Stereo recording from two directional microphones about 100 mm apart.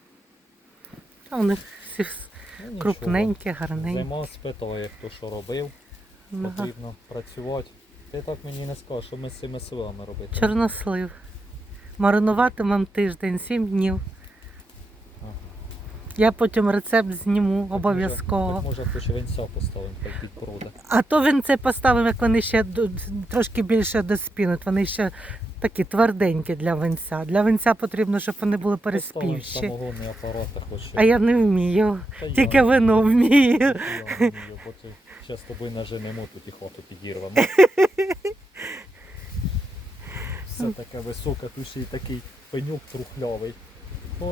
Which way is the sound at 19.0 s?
65° left (ahead or behind).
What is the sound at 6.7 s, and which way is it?
Speech, 40° left (ahead or behind).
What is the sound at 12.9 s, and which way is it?
Speech, 15° right (ahead or behind).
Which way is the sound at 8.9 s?
65° left (ahead or behind).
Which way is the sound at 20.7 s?
25° right (ahead or behind).